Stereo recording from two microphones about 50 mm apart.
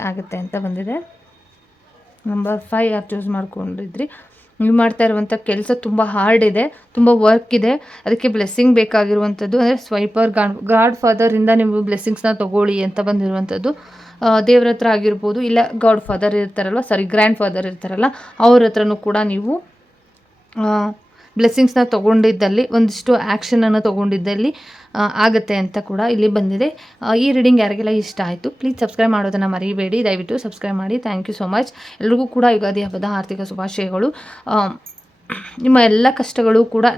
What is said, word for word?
ಆಗುತ್ತೆ ಅಂತ ಬಂದಿದೆ. ನಂಬರ್ ಫೈವ್ ಯಾರು ಚೂಸ್ ಮಾಡ್ಕೊಂಡಿದ್ರಿ. ನೀವು ಮಾಡ್ತಾ ಇರುವಂಥ ಕೆಲಸ ತುಂಬ ಹಾರ್ಡ್ ಇದೆ, ತುಂಬ ವರ್ಕ್ ಇದೆ, ಅದಕ್ಕೆ ಬ್ಲೆಸ್ಸಿಂಗ್ ಬೇಕಾಗಿರುವಂಥದ್ದು. ಅಂದರೆ ಸ್ವೈಪರ್ ಗಾಡ್ ಗಾಡ್ ಫಾದರಿಂದ ನೀವು ಬ್ಲೆಸ್ಸಿಂಗ್ಸ್ನ ತೊಗೊಳ್ಳಿ ಅಂತ ಬಂದಿರುವಂಥದ್ದು. ದೇವ್ರ ಹತ್ರ ಆಗಿರ್ಬೋದು, ಇಲ್ಲ ಗಾಡ್ ಫಾದರ್ ಇರ್ತಾರಲ್ವ, ಸಾರಿ ಗ್ರ್ಯಾಂಡ್ ಫಾದರ್ ಇರ್ತಾರಲ್ಲ, ಅವ್ರ ಹತ್ರನೂ ಕೂಡ ನೀವು ಬ್ಲೆಸ್ಸಿಂಗ್ಸ್ನ ತೊಗೊಂಡಿದ್ದಲ್ಲಿ, ಒಂದಿಷ್ಟು ಆ್ಯಕ್ಷನನ್ನು ತೊಗೊಂಡಿದ್ದಲ್ಲಿ ಆಗುತ್ತೆ ಅಂತ ಕೂಡ ಇಲ್ಲಿ ಬಂದಿದೆ. ಈ ರೀಡಿಂಗ್ ಯಾರಿಗೆಲ್ಲ ಇಷ್ಟ ಆಯಿತು ಪ್ಲೀಸ್ ಸಬ್ಸ್ಕ್ರೈಬ್ ಮಾಡೋದನ್ನು ಮರಿಬೇಡಿ, ದಯವಿಟ್ಟು ಸಬ್ಸ್ಕ್ರೈಬ್ ಮಾಡಿ. Thank you so much. ಎಲ್ರಿಗೂ ಕೂಡ ಯುಗಾದಿ ಹಬ್ಬದ ಆರ್ಥಿಕ ಶುಭಾಶಯಗಳು. ನಿಮ್ಮ ಎಲ್ಲ ಕಷ್ಟಗಳು ಕೂಡ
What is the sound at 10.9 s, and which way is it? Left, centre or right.
Speech, right.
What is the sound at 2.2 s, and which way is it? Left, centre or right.
A woman's voice, left.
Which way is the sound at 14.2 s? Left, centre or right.
Centre.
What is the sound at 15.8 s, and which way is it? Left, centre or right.
A woman's voice, left.